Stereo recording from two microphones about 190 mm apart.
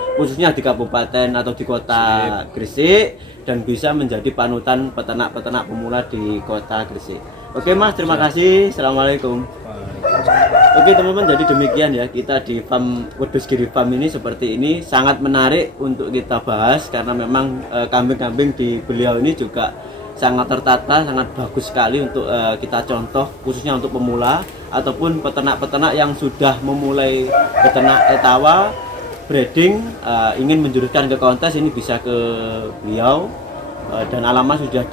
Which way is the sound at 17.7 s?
25° right (ahead or behind).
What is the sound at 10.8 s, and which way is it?
Speech, 25° right (ahead or behind).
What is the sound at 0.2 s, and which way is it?
Speech, 25° right (ahead or behind).